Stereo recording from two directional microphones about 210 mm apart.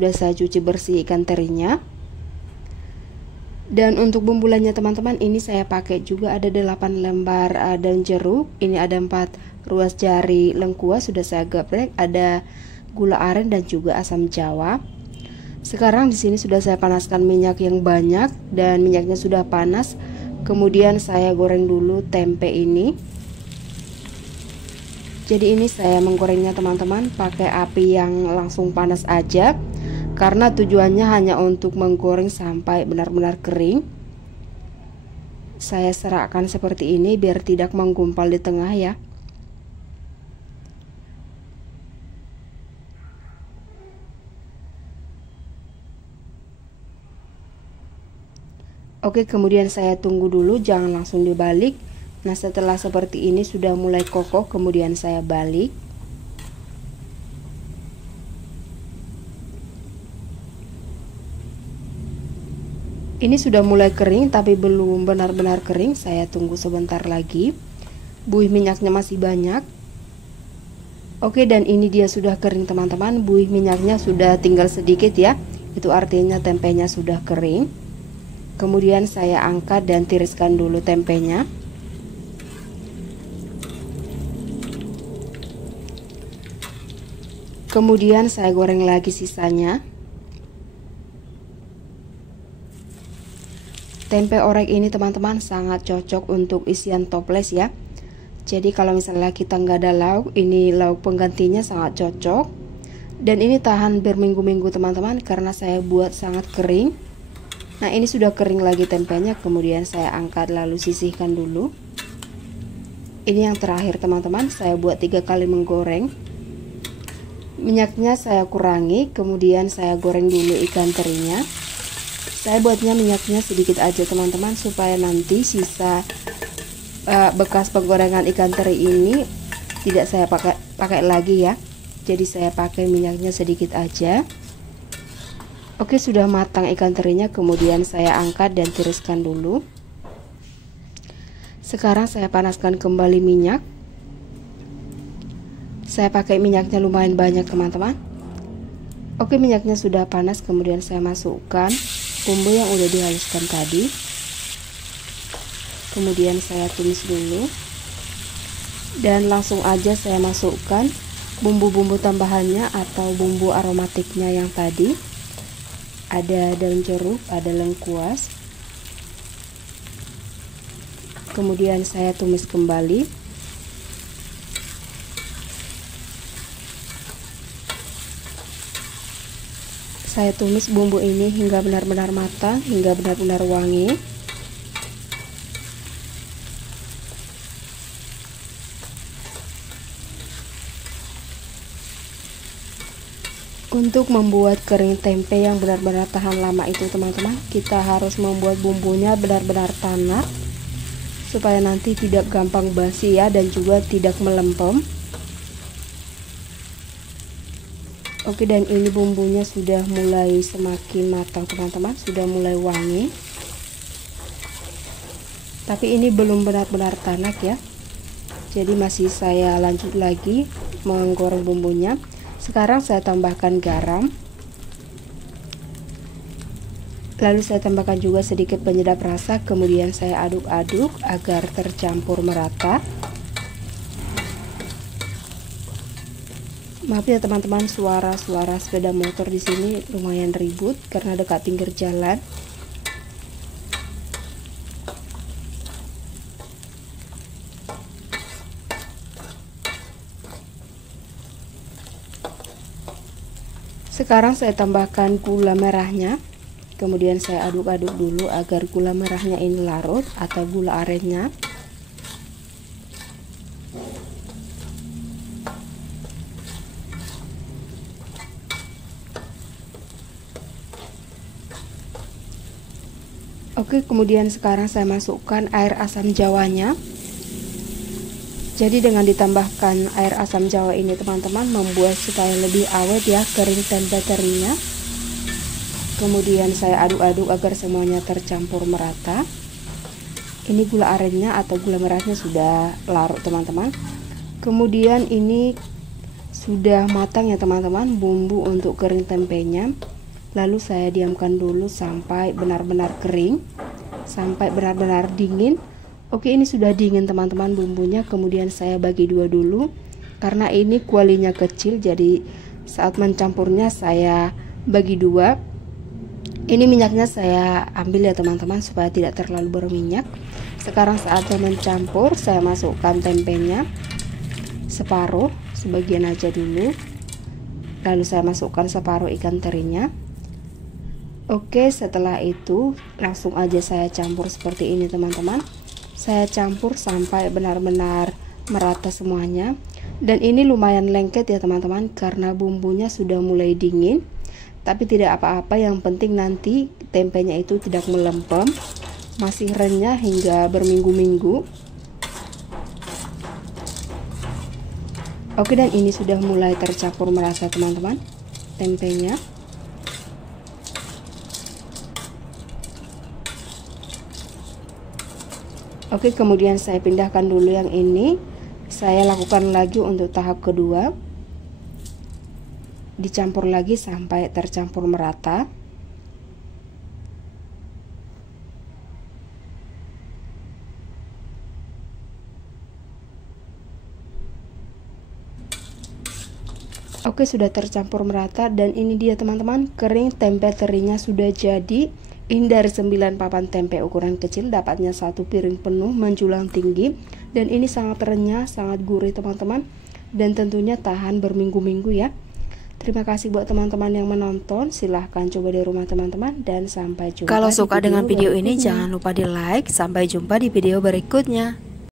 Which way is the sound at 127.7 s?
35° right (ahead or behind).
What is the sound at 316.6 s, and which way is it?
A woman's voice, 40° right (ahead or behind).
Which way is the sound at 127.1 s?
45° right (ahead or behind).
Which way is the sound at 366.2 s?
35° right (ahead or behind).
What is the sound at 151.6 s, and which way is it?
Sizzle, centre (ahead or behind).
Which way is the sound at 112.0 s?
Centre (ahead or behind).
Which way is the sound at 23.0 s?
Centre (ahead or behind).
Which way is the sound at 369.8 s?
30° right (ahead or behind).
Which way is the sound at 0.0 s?
35° right (ahead or behind).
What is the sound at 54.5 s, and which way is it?
A woman's voice, 35° right (ahead or behind).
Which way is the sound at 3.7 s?
40° right (ahead or behind).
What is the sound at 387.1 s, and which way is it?
A woman's voice, 40° right (ahead or behind).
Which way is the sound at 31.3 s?
30° right (ahead or behind).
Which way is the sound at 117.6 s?
35° right (ahead or behind).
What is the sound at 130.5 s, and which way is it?
A woman's voice, 45° right (ahead or behind).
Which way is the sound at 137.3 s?
35° right (ahead or behind).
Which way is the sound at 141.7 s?
45° right (ahead or behind).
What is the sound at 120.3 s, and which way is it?
Speech, centre (ahead or behind).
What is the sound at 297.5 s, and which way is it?
A woman's voice, 35° right (ahead or behind).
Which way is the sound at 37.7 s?
30° right (ahead or behind).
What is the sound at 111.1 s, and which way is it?
Speech, 30° right (ahead or behind).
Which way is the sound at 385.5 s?
Centre (ahead or behind).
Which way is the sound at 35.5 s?
40° right (ahead or behind).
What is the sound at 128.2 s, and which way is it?
Frying, 45° right (ahead or behind).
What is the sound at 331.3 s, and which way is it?
A woman's voice, 40° right (ahead or behind).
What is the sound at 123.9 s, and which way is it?
Frying, centre (ahead or behind).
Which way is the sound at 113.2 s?
40° right (ahead or behind).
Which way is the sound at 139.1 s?
30° right (ahead or behind).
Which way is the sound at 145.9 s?
45° right (ahead or behind).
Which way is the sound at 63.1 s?
40° right (ahead or behind).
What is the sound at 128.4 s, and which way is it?
Stir, centre (ahead or behind).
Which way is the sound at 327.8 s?
40° right (ahead or behind).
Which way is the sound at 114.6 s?
35° right (ahead or behind).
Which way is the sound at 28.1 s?
35° right (ahead or behind).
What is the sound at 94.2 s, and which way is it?
A woman's voice, 40° right (ahead or behind).